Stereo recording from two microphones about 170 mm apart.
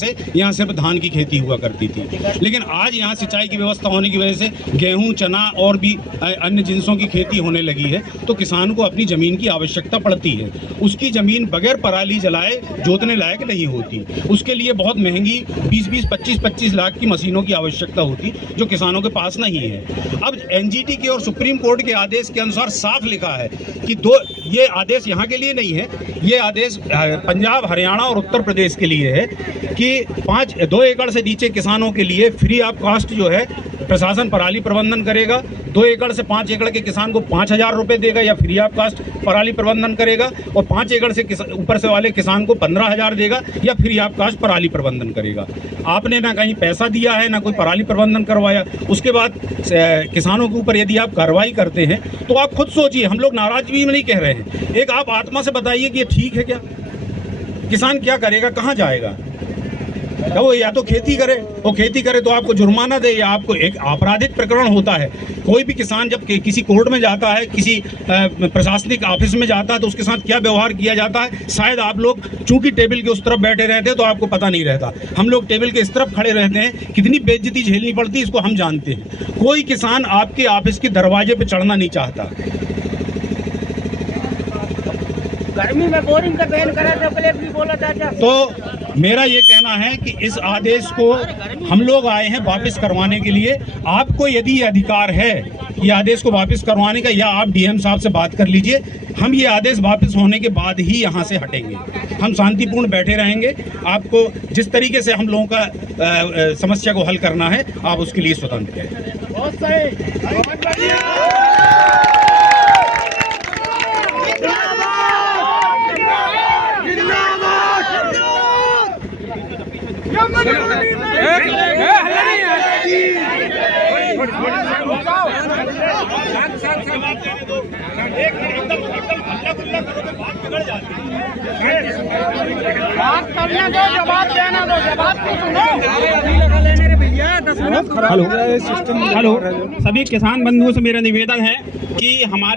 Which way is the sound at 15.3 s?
15° right (ahead or behind).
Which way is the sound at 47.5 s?
35° left (ahead or behind).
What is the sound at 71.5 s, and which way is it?
Speech, 40° left (ahead or behind).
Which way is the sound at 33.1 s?
30° left (ahead or behind).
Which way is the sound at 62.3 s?
45° left (ahead or behind).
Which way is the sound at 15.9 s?
25° left (ahead or behind).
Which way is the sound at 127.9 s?
60° left (ahead or behind).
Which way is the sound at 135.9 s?
35° right (ahead or behind).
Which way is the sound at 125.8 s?
50° left (ahead or behind).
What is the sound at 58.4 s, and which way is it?
Speech, 35° left (ahead or behind).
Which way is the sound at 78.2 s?
35° left (ahead or behind).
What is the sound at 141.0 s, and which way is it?
A man's voice, 15° left (ahead or behind).